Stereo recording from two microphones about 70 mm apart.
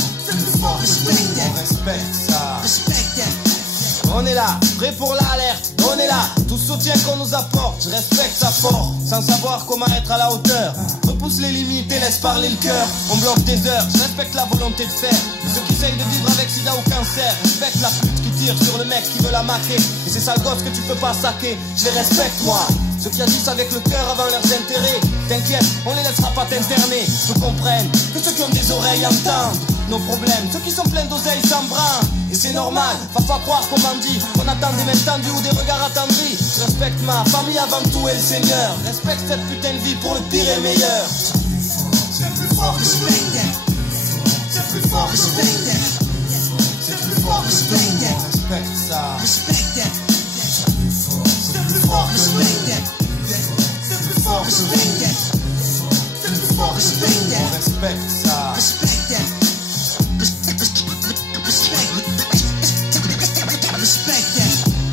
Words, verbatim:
More respect ça. On est là, prêt pour l'alerte, donnez-la. Tout soutien qu'on nous apporte, je respecte ça fort. Sans savoir comment être à la hauteur. Repousse les limites et laisse parler le cœur. On bloque des heures, je respecte la volonté de faire. Ceux qui essayent de vivre avec sida ou cancer, respecte la pute qui tire sur le mec qui veut la maquer. Et ces sales gosses que tu peux pas saquer, je les respecte moi. Ceux qui agissent avec le cœur avant leurs intérêts, t'inquiète, on les laissera pas t'interner. Ceux comprennent que ceux qui ont des oreilles entendent nos problèmes, ceux qui sont pleins d'oseilles s'embrunent. Et c'est normal, va pas croire qu'on m'en dit, qu'on attend des mains tendues ou des regards attendris. Je respecte ma famille avant tout et le Seigneur. Respecte cette putain de vie pour le pire et le meilleur. C'est plus fort que respecte. C'est plus fort que respecte. C'est plus fort que respecte. Respecte ça. Respecte. C'est plus fort que respecte. C'est plus fort que respecte. C'est plus fort que respecte. On respecte ça. Respecte.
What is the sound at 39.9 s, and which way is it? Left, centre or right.
Music, left.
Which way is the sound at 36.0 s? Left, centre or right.
Left.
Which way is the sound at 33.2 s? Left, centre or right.
Left.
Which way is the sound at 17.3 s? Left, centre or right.
Left.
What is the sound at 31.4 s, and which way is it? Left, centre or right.
Music, left.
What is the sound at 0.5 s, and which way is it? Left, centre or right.
Music, left.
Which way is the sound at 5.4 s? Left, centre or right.
Left.